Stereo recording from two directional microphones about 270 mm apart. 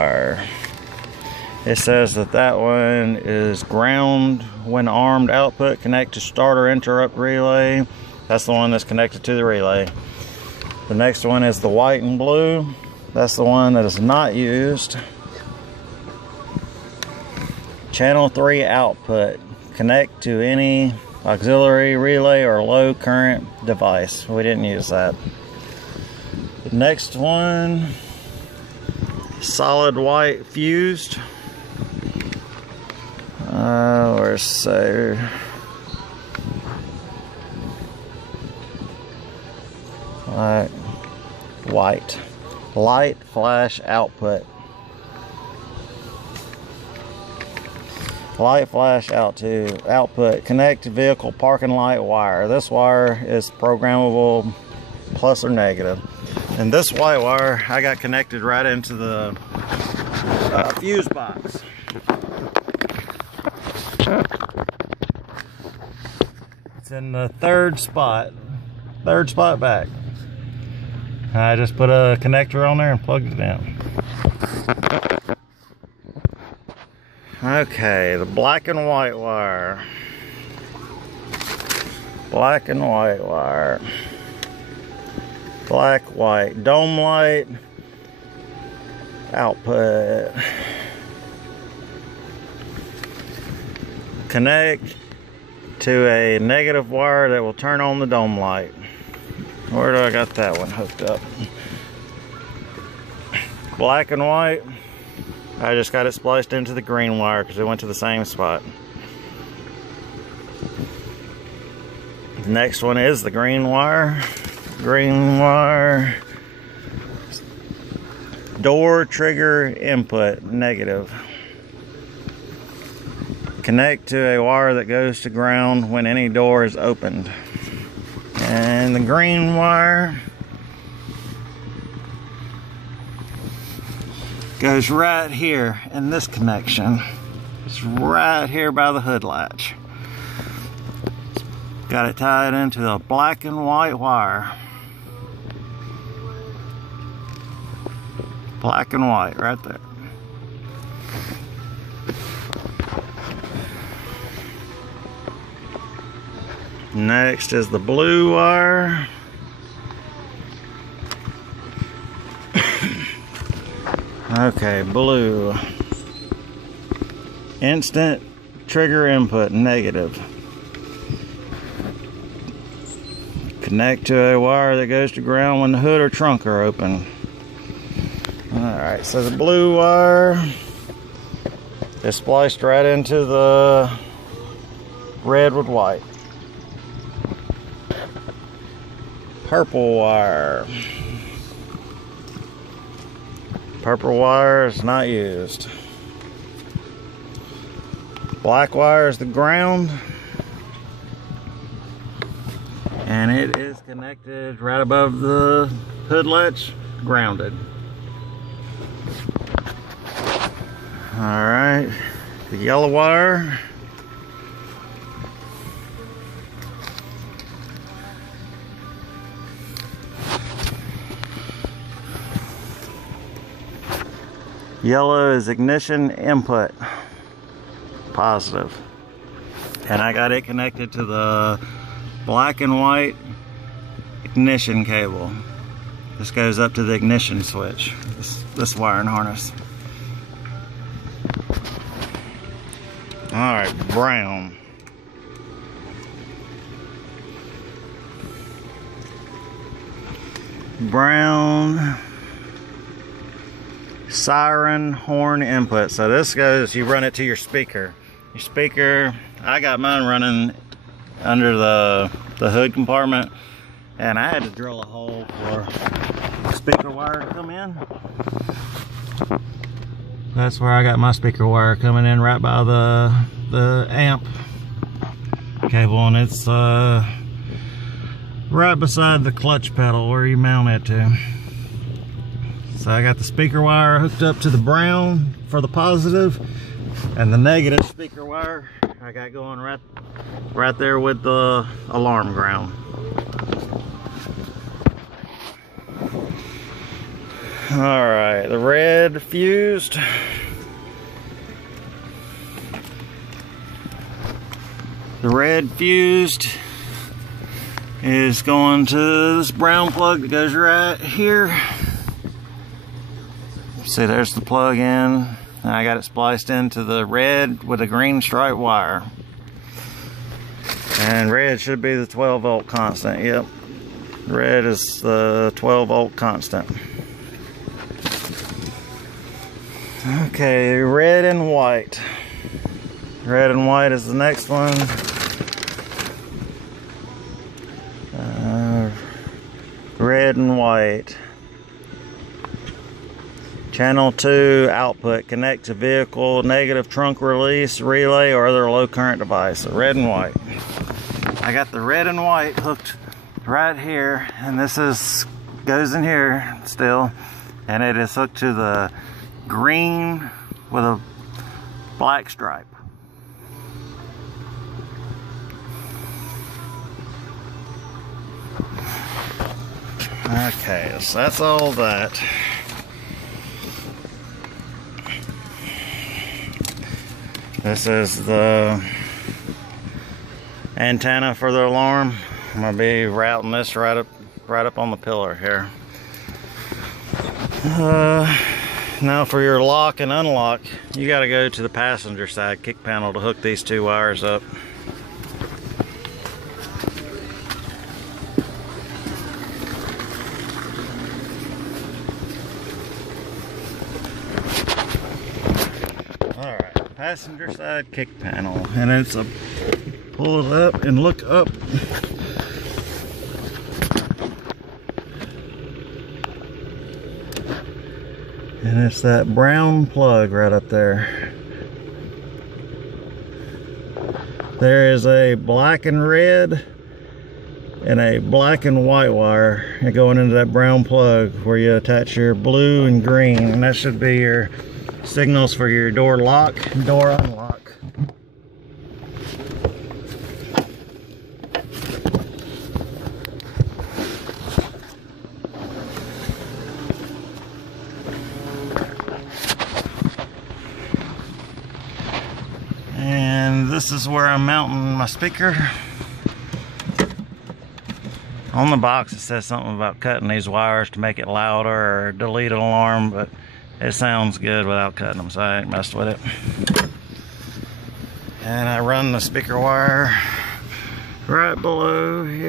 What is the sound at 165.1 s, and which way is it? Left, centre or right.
Speech, right.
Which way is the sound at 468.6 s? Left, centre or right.
Right.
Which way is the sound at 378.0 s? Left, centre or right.
Centre.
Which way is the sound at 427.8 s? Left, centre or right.
Right.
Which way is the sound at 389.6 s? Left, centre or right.
Centre.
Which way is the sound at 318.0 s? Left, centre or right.
Centre.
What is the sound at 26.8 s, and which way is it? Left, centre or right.
Speech, centre.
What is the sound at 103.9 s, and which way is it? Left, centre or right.
Speech, centre.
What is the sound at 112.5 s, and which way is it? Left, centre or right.
Speech, centre.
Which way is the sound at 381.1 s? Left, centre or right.
Right.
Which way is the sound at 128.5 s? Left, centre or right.
Centre.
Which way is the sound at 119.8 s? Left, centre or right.
Centre.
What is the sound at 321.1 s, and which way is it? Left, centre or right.
Speech, centre.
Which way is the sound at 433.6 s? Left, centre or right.
Right.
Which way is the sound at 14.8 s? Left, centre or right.
Centre.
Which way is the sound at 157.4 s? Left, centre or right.
Centre.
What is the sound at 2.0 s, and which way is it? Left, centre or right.
Speech, centre.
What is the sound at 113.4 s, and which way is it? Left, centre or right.
Speech, centre.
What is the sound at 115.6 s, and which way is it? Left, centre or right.
Speech, centre.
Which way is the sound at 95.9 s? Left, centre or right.
Centre.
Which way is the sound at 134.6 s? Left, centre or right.
Centre.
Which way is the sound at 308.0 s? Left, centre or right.
Centre.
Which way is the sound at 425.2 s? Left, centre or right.
Right.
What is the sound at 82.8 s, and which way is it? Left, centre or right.
Speech, centre.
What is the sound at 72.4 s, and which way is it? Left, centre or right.
Speech, right.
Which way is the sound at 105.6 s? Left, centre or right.
Centre.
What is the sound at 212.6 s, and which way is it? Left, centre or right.
Speech, centre.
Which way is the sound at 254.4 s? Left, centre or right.
Centre.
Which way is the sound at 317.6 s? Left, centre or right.
Centre.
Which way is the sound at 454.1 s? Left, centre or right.
Right.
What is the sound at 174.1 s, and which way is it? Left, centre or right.
Speech, right.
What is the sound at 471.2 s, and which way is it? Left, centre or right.
Speech, right.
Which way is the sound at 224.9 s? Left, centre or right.
Right.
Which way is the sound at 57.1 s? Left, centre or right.
Centre.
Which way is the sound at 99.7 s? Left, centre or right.
Centre.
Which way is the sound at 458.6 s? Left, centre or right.
Right.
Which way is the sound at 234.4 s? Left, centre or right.
Centre.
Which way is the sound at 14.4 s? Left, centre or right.
Centre.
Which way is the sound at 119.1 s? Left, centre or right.
Centre.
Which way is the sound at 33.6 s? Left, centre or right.
Centre.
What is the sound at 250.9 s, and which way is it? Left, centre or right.
Speech, centre.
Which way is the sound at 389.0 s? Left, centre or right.
Centre.